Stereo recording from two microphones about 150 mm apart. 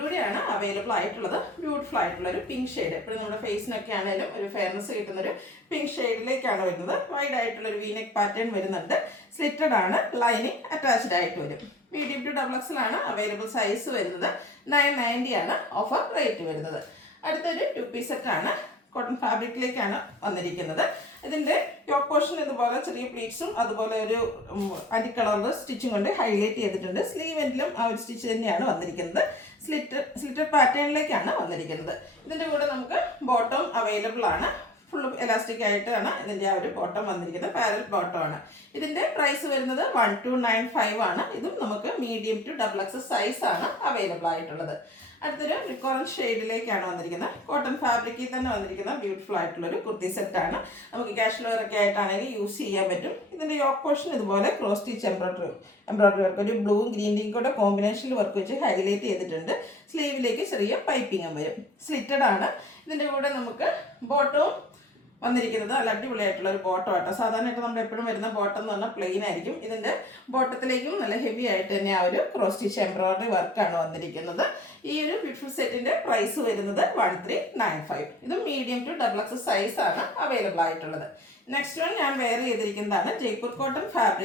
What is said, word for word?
ഇവിടെയാണ് അവൈലബിൾ ആയിട്ടുള്ളത്. ബ്യൂട്ടിഫുൾ ആയിട്ടുള്ള ഒരു പിങ്ക് ഷെയ്ഡ്. ഇപ്പോൾ നമ്മുടെ ഫേസിനൊക്കെ ആണെങ്കിലും ഒരു ഫെയർനെസ് കിട്ടുന്നൊരു പിങ്ക് ഷെയ്ഡിലേക്കാണ് വരുന്നത്. വൈഡ് ആയിട്ടുള്ള ഒരു വീനെക്ക് പാറ്റേൺ വരുന്നുണ്ട്. സ്ലിറ്റഡ് ആണ്, ലൈനിങ് അറ്റാച്ച്ഡ് ആയിട്ട് വരും. Medium to double എക്സലാണ് available size വരുന്നത്. നയൻ നയൻറ്റി ആണ് ഓഫർ റേറ്റ് വരുന്നത്. അടുത്തൊരു ടു പീസ് സെറ്റാണ്. കോട്ടൺ ഫാബ്രിക്കിലേക്കാണ് വന്നിരിക്കുന്നത്. ഇതിൻ്റെ യോക്ക് പോർഷൻ ഇതുപോലെ ചെറിയ പ്ലീറ്റ്സും അതുപോലെ ഒരു അരി കളറിൽ സ്റ്റിച്ചും കൊണ്ട് ഹൈലൈറ്റ് ചെയ്തിട്ടുണ്ട്. സ്ലീവ് എൻഡിലും ആ ഒരു സ്റ്റിച്ച് തന്നെയാണ് വന്നിരിക്കുന്നത്. സ്ലിറ്റ് സ്ലിറ്റഡ് പാറ്റേണിലേക്കാണ് വന്നിരിക്കുന്നത്. ഇതിൻ്റെ കൂടെ നമുക്ക് ബോട്ടം അവൈലബിൾ ആണ്. ഫുൾ എലാസ്റ്റിക് ആയിട്ടാണ് ഇതിൻ്റെ ആ ഒരു ബോട്ടം വന്നിരിക്കുന്നത്. പാരൽ ബോട്ടം ആണ്. ഇതിൻ്റെ പ്രൈസ് വരുന്നത് വൺ ടു നയൻ ഫൈവ് ആണ്. ഇതും നമുക്ക് മീഡിയം ടു ഡബിൾ എക്സ് സൈസാണ് അവൈലബിൾ ആയിട്ടുള്ളത്. അടുത്തൊരു റിക്കോറൻറ്റ് ഷെയ്ഡിലേക്കാണ് വന്നിരിക്കുന്നത്. കോട്ടൺ ഫാബ്രിക്കിൽ തന്നെ വന്നിരിക്കുന്ന ബ്യൂട്ടിഫുൾ ആയിട്ടുള്ളൊരു കുർത്തി സെറ്റാണ്. നമുക്ക് ക്യാഷ് വെയറൊക്കെ ആയിട്ടാണെങ്കിൽ യൂസ് ചെയ്യാൻ പറ്റും. ഇതിൻ്റെ യോക്ക് പോർഷൻ ഇതുപോലെ cross stitch embroidery embroidery work ഒരു ബ്ലൂവും ഗ്രീൻ്റെയും കൂടെ കോമ്പിനേഷനിൽ വർക്ക് വെച്ച് ഹൈലൈറ്റ് ചെയ്തിട്ടുണ്ട്. സ്ലീവിലേക്ക് ചെറിയ പൈപ്പിങ്ങും വരും. സ്ലിറ്റഡ് ആണ്. ഇതിൻ്റെ കൂടെ നമുക്ക് ബോട്ടവും വന്നിരിക്കുന്നത് നല്ല അടിപൊളിയായിട്ടുള്ള ഒരു ബോട്ടം ആട്ടോ. സാധാരണയായിട്ട് നമ്മൾ എപ്പോഴും വരുന്ന ബോട്ടം എന്ന് പറഞ്ഞാൽ പ്ലെയിൻ ആയിരിക്കും. ഇതിൻ്റെ ബോട്ടത്തിലേക്കും നല്ല ഹെവി ആയിട്ട് തന്നെ ആ ഒരു ക്രോസ് സ്റ്റിച്ച് എംബ്രോയ്ഡറി വർക്കാണ് വന്നിരിക്കുന്നത്. ഈ ഒരു ബ്യൂട്ടിഫുൾ സെറ്റിൻ്റെ പ്രൈസ് വരുന്നത് വൺ ത്രീ നയൻ ഫൈവ്. ഇത് മീഡിയം ടു ഡബിൾ എക്സ് സൈസാണ് അവൈലബിൾ ആയിട്ടുള്ളത്. നെക്സ്റ്റ് വൺ ഞാൻ വെയർ ചെയ്തിരിക്കുന്നതാണ് ജയ്പൂർ കോട്ടൺ ഫാബ്രിക്.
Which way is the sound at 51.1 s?
15° left (ahead or behind).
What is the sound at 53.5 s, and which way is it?
Speech, 15° left (ahead or behind).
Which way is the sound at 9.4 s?
15° left (ahead or behind).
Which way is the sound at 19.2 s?
20° left (ahead or behind).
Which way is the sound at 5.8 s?
15° left (ahead or behind).